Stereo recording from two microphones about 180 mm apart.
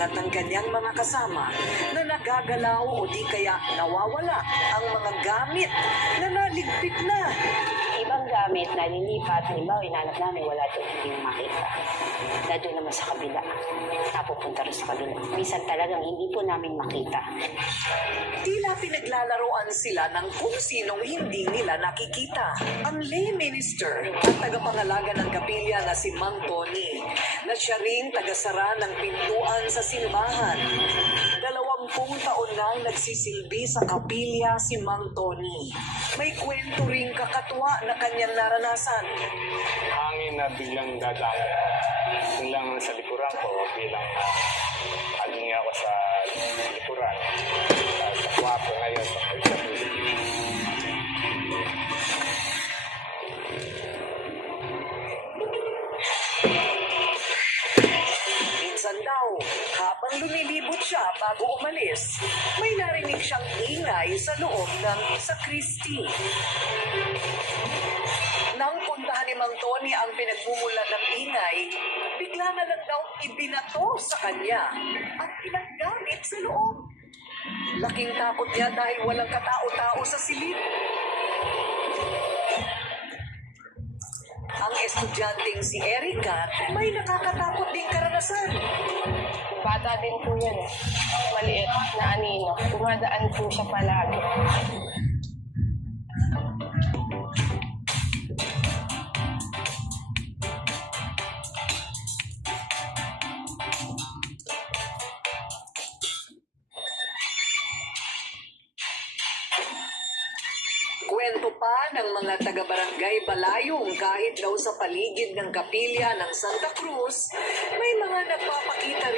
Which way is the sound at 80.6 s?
35° left (ahead or behind).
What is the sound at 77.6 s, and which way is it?
Speech, 35° left (ahead or behind).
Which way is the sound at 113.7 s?
35° left (ahead or behind).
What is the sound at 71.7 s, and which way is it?
A woman's voice, 35° left (ahead or behind).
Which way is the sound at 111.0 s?
35° left (ahead or behind).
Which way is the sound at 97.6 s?
35° left (ahead or behind).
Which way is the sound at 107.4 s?
35° left (ahead or behind).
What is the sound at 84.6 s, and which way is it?
Speech, 35° left (ahead or behind).